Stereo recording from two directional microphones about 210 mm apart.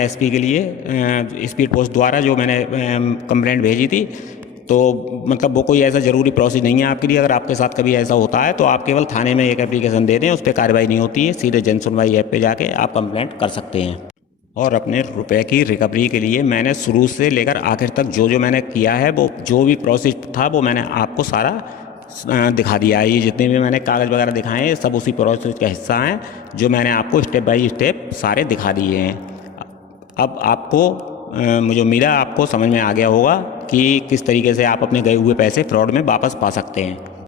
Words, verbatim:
SP के लिए speed post द्वारा जो मैंने कंप्लेंट भेजी थी। तो मतलब वो कोई ऐसा ज़रूरी प्रोसेस नहीं है आपके लिए। अगर आपके साथ कभी ऐसा होता है तो आप केवल थाने में एक एप्लीकेशन दे दें, उस पर कार्रवाई नहीं होती है, सीधे जन सुनवाई ऐप पे जाके आप कंप्लेंट कर सकते हैं। और अपने रुपए की रिकवरी के लिए मैंने शुरू से लेकर आखिर तक जो जो मैंने किया है, वो जो भी प्रोसेस था वो मैंने आपको सारा दिखा दिया है। ये जितने भी मैंने कागज़ वगैरह दिखाए हैं सब उसी प्रोसेस का हिस्सा हैं, जो मैंने आपको स्टेप बाय स्टेप सारे दिखा दिए हैं। अब आपको मुझे उम्मीद है आपको समझ में आ गया होगा कि किस तरीके से आप अपने गए हुए पैसे फ्रॉड में वापस पा सकते हैं।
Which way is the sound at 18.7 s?
45° left (ahead or behind).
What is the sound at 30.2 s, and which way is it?
Speech, 45° left (ahead or behind).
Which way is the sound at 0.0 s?
35° left (ahead or behind).